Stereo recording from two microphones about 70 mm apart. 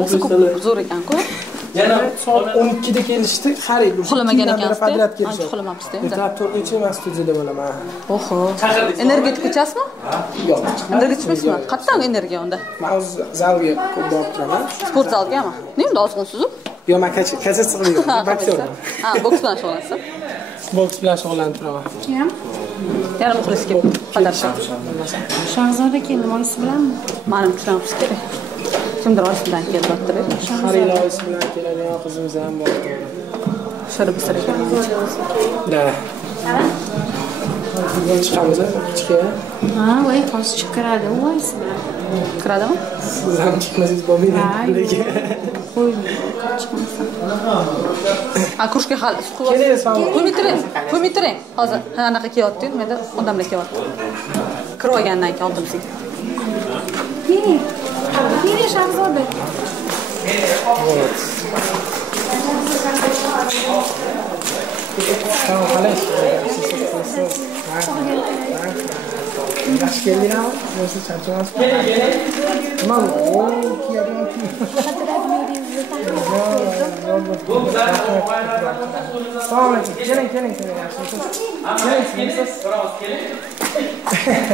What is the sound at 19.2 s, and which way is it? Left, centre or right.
Speech, centre.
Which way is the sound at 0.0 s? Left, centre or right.
Centre.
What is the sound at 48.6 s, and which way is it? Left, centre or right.
A woman's voice, centre.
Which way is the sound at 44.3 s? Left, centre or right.
Centre.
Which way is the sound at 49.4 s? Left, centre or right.
Right.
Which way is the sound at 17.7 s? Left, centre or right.
Centre.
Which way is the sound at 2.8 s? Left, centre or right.
Left.